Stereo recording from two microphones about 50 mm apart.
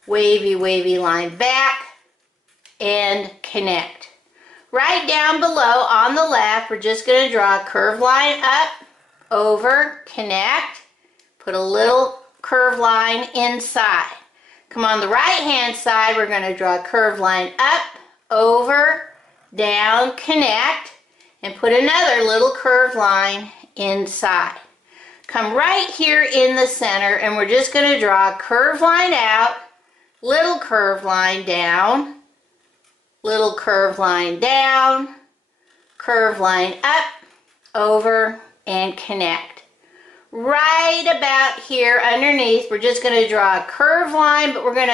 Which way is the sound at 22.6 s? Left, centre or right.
Centre.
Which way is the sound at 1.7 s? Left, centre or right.
Centre.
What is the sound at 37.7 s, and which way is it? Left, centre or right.
A woman's voice, centre.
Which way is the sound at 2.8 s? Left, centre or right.
Left.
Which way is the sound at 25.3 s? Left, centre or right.
Centre.